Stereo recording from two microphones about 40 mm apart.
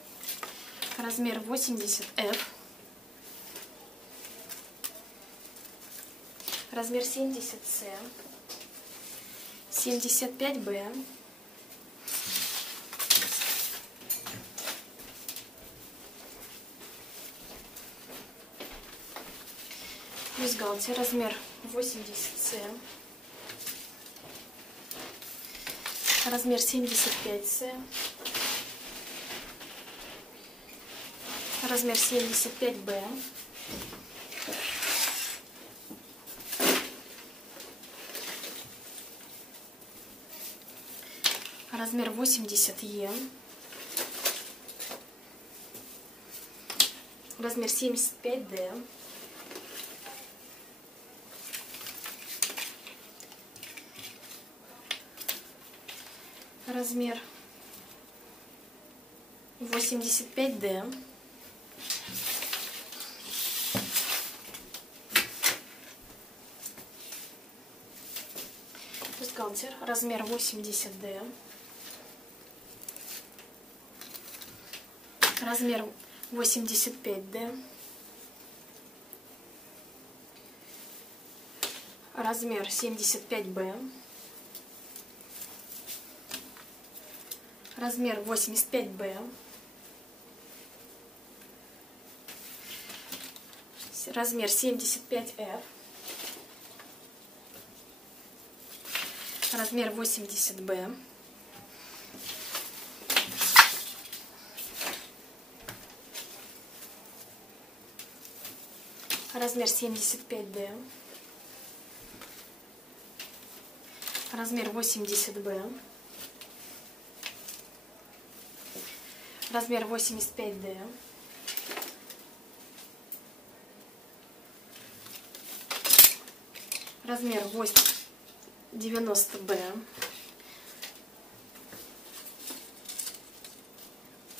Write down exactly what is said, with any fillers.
Размер восемьдесят эф. Размер семьдесят эс. семьдесят пять бэ. Бюстгальтер, размер восемьдесят эс. Размер семьдесят пять эс. Размер семьдесят пять бэ. Размер восемьдесят е. Размер семьдесят пять дэ. Размер восемьдесят пять дэ. Бюстгальтер, размер восемьдесят дэ. Размер восемьдесят пять дэ. Размер семьдесят пять бэ. Размер восемьдесят пять бэ. Размер семьдесят пять эф. Размер восемьдесят бэ. Размер семьдесят пять дэ. Размер восемьдесят бэ. Размер восемьдесят пять дэ. Размер девяносто бэ.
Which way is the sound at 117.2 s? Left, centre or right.
Centre.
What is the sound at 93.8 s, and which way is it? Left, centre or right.
A woman's voice, centre.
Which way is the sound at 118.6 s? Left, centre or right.
Centre.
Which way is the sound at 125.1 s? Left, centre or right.
Centre.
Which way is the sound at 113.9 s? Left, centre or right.
Centre.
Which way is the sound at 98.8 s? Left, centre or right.
Centre.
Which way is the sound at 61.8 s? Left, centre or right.
Centre.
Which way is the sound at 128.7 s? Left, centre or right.
Centre.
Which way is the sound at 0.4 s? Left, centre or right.
Centre.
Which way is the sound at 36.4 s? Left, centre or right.
Centre.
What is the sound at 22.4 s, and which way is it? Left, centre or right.
Speech, centre.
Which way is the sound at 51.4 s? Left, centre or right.
Centre.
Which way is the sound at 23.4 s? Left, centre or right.
Centre.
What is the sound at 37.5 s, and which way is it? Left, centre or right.
Pigeon, centre.